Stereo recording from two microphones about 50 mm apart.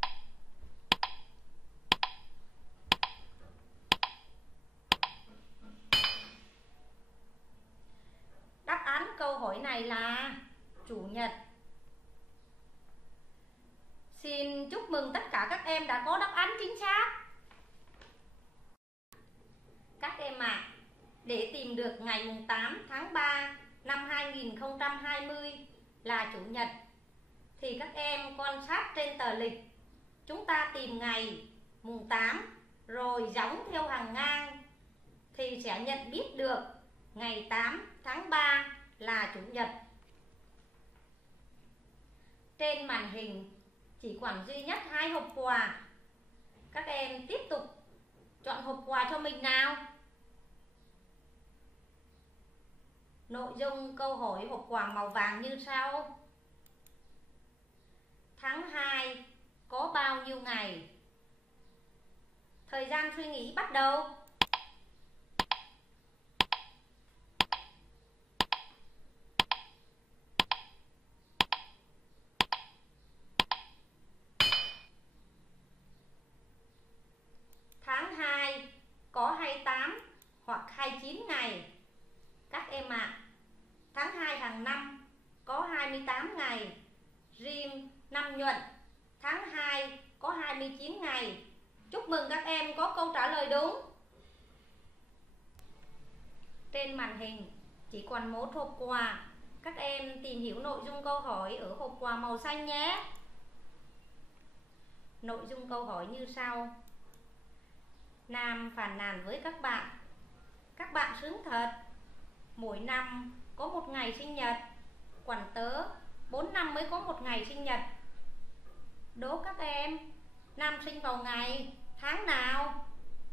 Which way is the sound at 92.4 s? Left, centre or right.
Left.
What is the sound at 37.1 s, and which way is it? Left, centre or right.
A woman's voice, centre.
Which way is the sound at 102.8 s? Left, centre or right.
Left.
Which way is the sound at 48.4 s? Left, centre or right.
Left.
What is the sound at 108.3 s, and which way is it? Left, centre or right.
A woman's voice, left.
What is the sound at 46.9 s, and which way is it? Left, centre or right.
A man's voice, left.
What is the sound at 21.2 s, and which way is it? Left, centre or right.
A woman's voice, left.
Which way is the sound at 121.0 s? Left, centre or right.
Left.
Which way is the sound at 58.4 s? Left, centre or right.
Left.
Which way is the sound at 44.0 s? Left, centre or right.
Left.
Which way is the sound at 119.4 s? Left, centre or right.
Left.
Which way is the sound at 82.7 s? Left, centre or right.
Left.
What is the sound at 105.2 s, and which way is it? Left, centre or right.
A woman's voice, left.